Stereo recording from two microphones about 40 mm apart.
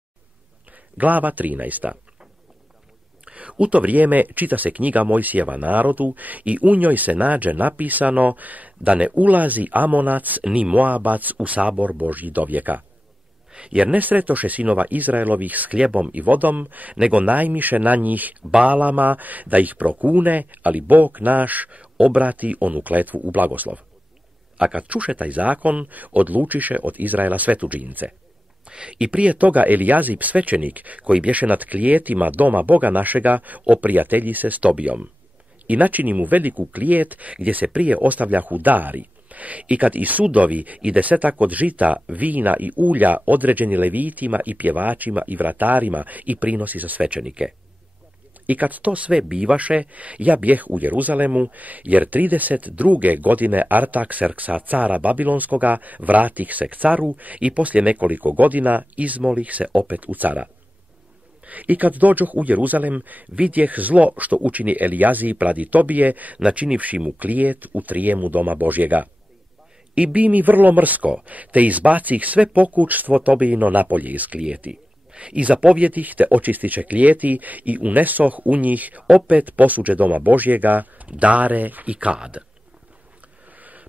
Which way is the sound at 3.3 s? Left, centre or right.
Right.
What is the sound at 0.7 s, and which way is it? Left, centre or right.
Speech, right.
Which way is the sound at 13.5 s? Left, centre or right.
Right.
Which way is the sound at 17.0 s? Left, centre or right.
Right.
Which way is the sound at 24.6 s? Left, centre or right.
Right.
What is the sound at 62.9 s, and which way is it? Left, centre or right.
Speech, right.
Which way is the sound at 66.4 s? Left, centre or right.
Right.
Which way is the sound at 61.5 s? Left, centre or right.
Right.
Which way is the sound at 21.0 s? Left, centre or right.
Right.